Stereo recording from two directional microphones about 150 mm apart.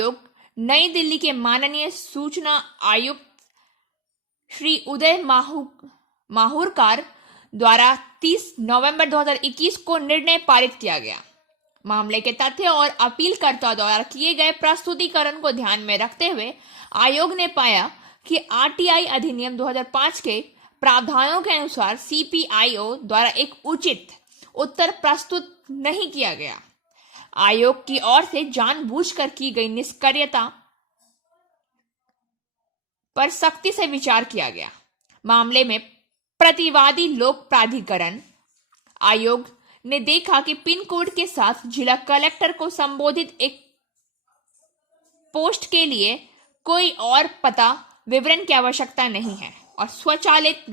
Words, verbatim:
नई दिल्ली के माननीय सूचना आयुक्त श्री उदय माहुरकर द्वारा तीस नवंबर दो हज़ार इक्कीस को निर्णय पारित किया गया। मामले के तथ्य और अपीलकर्ता द्वारा किए गए प्रस्तुतिकरण को ध्यान में रखते हुए आयोग ने पाया कि आरटीआई अधिनियम दो हज़ार पाँच के प्रावधानों के अनुसार सीपीआईओ द्वारा एक उचित उत्तर प्रस्तुत नहीं किया गया। आयोग की ओर से जानबूझकर की गई निष्क्रियता पर सख्ती से विचार किया गया। मामले में प्रतिवादी लोक प्राधिकरण आयोग ने देखा कि पिन कोड के साथ जिला कलेक्टर को संबोधित एक पोस्ट के लिए कोई और पता विवरण की आवश्यकता नहीं है और स्वचालित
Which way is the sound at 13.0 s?
55° right (ahead or behind).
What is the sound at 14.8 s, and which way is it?
A woman's voice, 40° right (ahead or behind).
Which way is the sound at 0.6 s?
50° right (ahead or behind).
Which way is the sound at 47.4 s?
55° right (ahead or behind).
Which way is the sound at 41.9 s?
55° right (ahead or behind).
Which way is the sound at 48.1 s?
40° right (ahead or behind).